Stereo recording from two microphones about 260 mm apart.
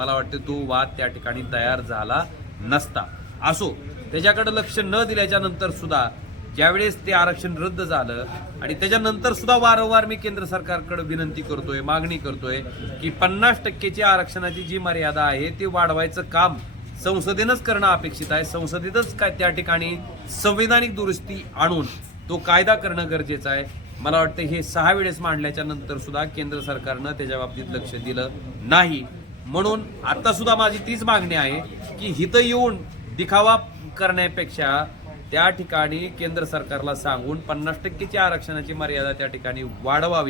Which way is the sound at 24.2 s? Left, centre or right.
Centre.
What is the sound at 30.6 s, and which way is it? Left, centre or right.
A man's voice, centre.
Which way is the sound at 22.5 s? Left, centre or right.
Centre.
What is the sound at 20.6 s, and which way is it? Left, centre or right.
A man's voice, centre.